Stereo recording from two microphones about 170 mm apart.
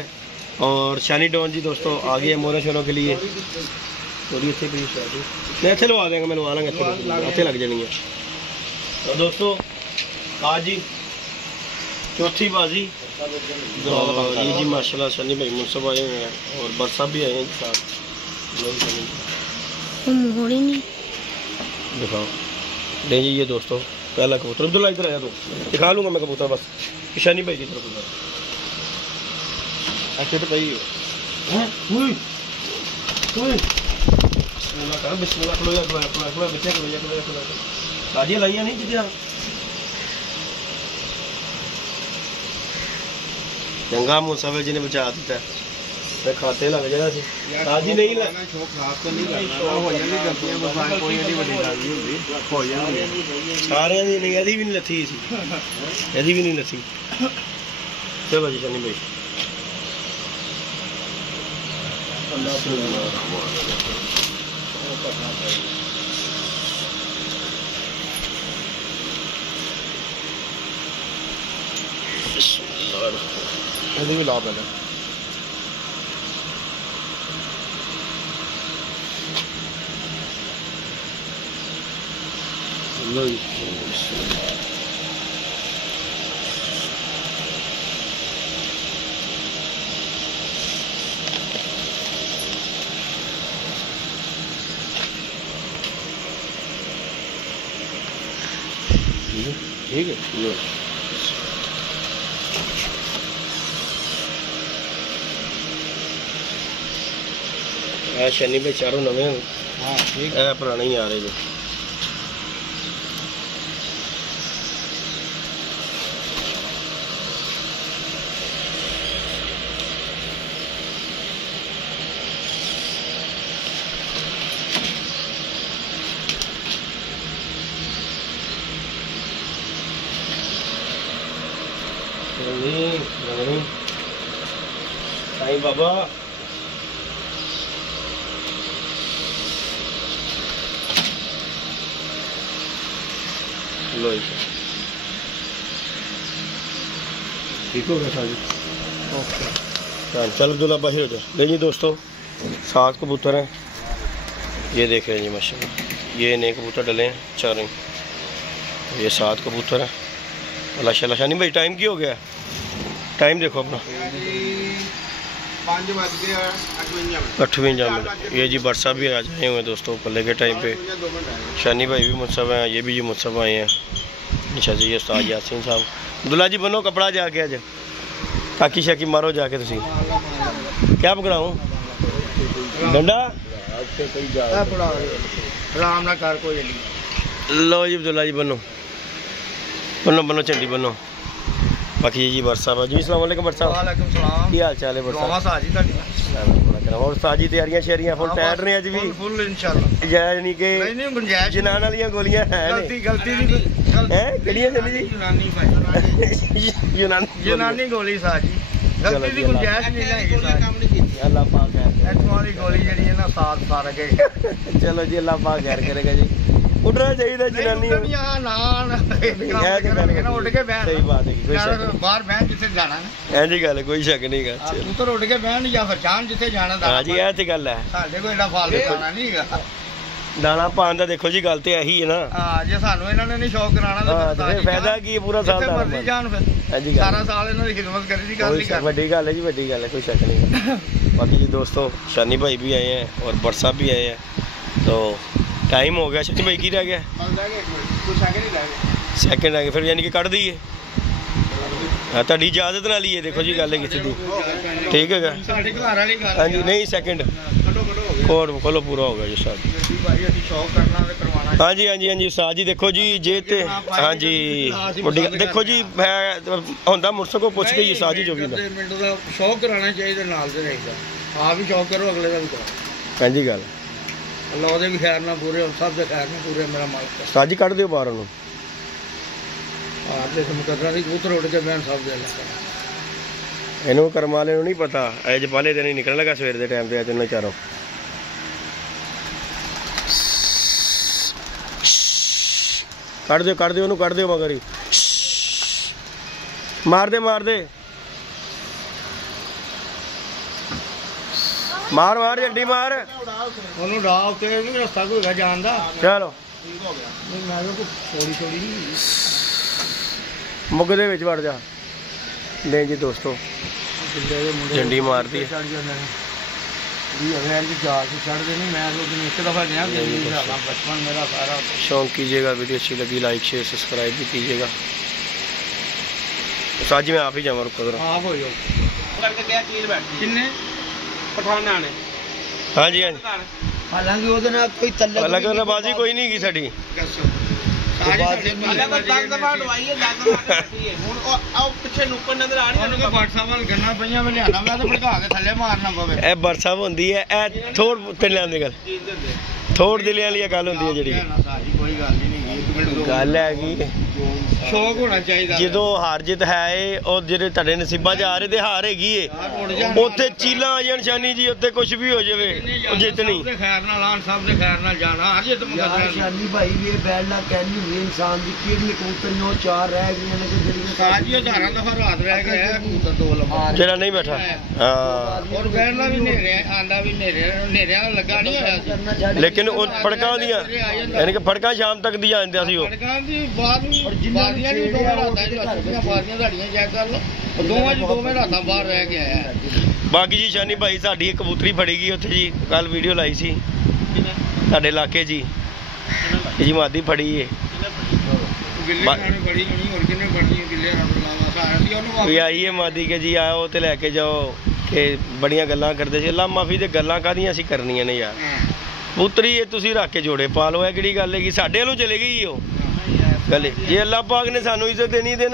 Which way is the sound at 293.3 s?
25° left (ahead or behind).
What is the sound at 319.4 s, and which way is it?
Speech, 10° right (ahead or behind).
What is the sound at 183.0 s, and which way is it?
Speech, 40° right (ahead or behind).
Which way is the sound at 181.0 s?
15° right (ahead or behind).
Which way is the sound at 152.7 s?
20° left (ahead or behind).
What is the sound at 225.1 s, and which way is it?
A man's voice, 30° right (ahead or behind).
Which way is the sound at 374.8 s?
10° left (ahead or behind).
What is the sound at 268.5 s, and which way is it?
Speech, 90° left.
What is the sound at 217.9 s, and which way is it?
Speech, 5° left (ahead or behind).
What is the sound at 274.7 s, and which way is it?
Speech, 90° left.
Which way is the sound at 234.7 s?
10° left (ahead or behind).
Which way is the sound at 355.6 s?
5° right (ahead or behind).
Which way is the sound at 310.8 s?
15° left (ahead or behind).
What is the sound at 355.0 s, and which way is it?
Speech, 45° right (ahead or behind).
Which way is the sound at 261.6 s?
20° right (ahead or behind).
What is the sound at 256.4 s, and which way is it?
Speech, 5° left (ahead or behind).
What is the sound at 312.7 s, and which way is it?
Speech, 20° left (ahead or behind).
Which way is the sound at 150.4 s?
40° left (ahead or behind).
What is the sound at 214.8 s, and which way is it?
Speech, 15° left (ahead or behind).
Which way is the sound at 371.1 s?
90° right.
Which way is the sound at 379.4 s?
10° right (ahead or behind).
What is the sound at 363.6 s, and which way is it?
Speech, 90° right.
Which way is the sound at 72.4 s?
70° left (ahead or behind).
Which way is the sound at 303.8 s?
50° left (ahead or behind).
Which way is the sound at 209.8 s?
90° left.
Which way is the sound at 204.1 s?
20° left (ahead or behind).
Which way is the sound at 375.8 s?
45° right (ahead or behind).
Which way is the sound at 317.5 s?
20° right (ahead or behind).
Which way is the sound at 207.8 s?
10° right (ahead or behind).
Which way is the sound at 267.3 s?
20° left (ahead or behind).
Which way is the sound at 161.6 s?
Centre (ahead or behind).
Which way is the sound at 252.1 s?
Centre (ahead or behind).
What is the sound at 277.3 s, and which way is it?
Speech, 20° left (ahead or behind).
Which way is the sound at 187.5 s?
25° right (ahead or behind).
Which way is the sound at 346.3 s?
5° right (ahead or behind).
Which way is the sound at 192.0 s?
5° left (ahead or behind).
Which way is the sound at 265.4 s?
15° right (ahead or behind).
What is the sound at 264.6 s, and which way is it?
A man's voice, 40° right (ahead or behind).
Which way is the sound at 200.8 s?
Centre (ahead or behind).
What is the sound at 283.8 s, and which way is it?
Speech, 20° left (ahead or behind).